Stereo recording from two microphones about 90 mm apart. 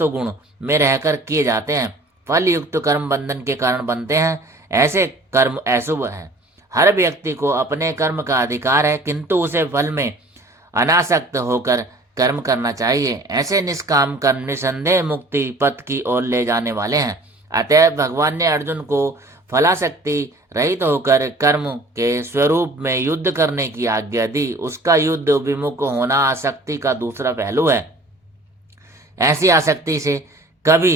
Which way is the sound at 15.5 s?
25° right (ahead or behind).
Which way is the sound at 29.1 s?
35° right (ahead or behind).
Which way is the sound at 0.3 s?
30° right (ahead or behind).